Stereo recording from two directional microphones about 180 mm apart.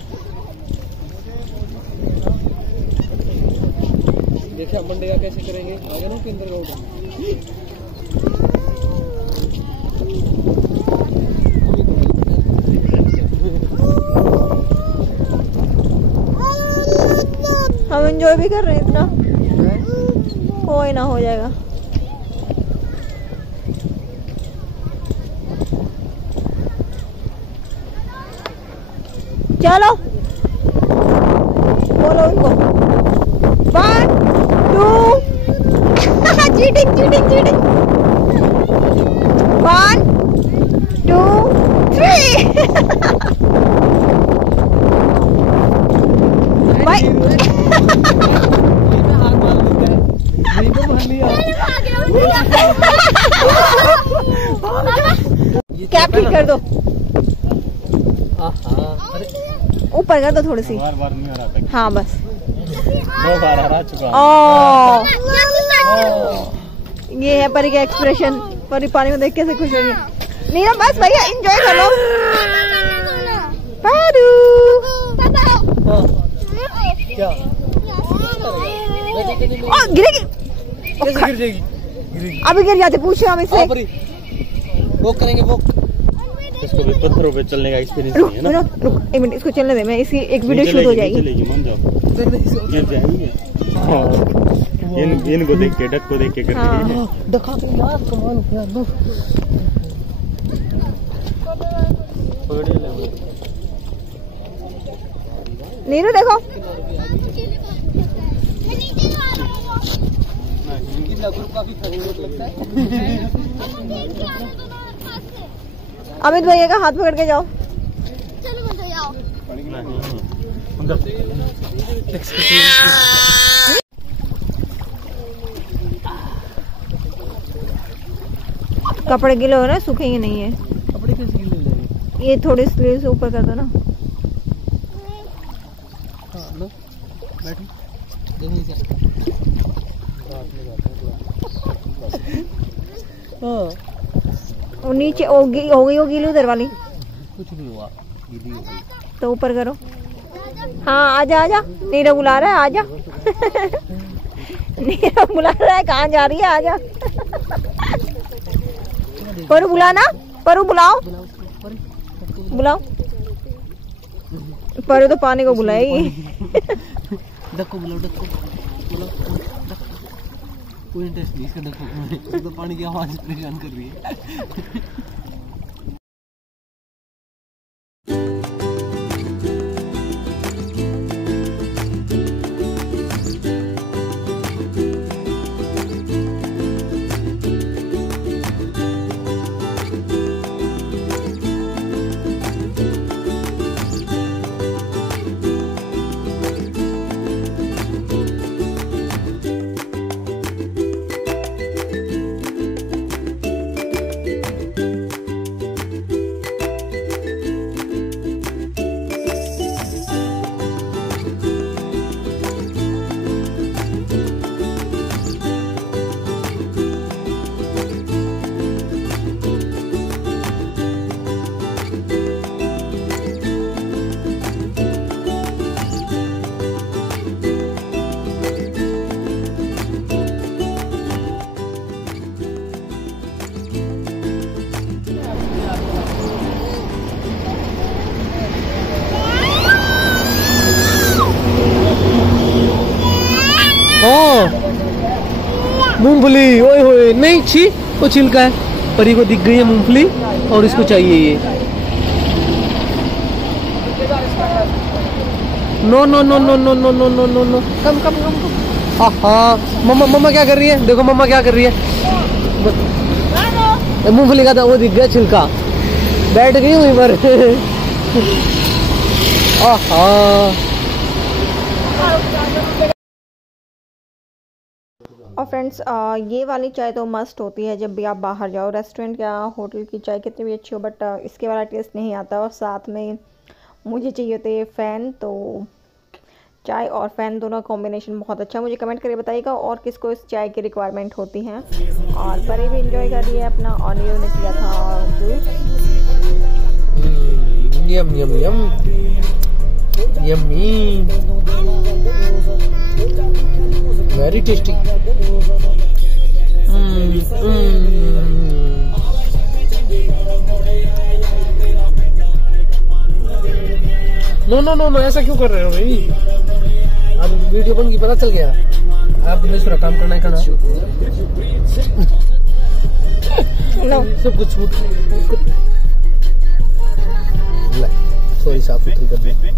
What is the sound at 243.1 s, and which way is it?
Baby cry, 10° right (ahead or behind).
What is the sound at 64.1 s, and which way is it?
Speech, centre (ahead or behind).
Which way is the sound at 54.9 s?
10° right (ahead or behind).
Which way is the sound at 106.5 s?
50° right (ahead or behind).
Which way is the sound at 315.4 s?
5° left (ahead or behind).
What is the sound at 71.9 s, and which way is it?
Cat, 10° right (ahead or behind).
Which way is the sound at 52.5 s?
5° left (ahead or behind).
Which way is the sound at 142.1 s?
15° right (ahead or behind).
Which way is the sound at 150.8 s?
10° left (ahead or behind).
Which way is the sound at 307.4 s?
25° right (ahead or behind).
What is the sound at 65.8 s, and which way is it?
Speech, 10° right (ahead or behind).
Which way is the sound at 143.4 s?
15° right (ahead or behind).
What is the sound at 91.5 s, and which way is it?
Speech, 45° right (ahead or behind).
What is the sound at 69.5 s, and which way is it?
A child's voice, 50° right (ahead or behind).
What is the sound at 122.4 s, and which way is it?
Speech, 5° right (ahead or behind).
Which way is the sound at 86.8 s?
55° right (ahead or behind).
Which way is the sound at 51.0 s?
Centre (ahead or behind).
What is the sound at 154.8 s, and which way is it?
Speech, centre (ahead or behind).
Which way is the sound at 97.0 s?
40° right (ahead or behind).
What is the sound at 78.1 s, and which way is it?
Children playing, 15° right (ahead or behind).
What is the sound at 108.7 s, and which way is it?
Children playing, 35° right (ahead or behind).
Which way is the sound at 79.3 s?
Centre (ahead or behind).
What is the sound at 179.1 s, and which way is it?
Music, centre (ahead or behind).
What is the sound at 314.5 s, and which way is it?
A man's voice, 25° left (ahead or behind).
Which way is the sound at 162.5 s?
5° left (ahead or behind).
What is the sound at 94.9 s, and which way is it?
Speech, 55° left (ahead or behind).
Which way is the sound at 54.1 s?
15° left (ahead or behind).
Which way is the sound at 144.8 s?
5° right (ahead or behind).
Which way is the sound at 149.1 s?
Centre (ahead or behind).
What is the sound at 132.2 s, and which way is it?
Speech, 5° left (ahead or behind).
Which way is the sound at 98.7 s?
25° right (ahead or behind).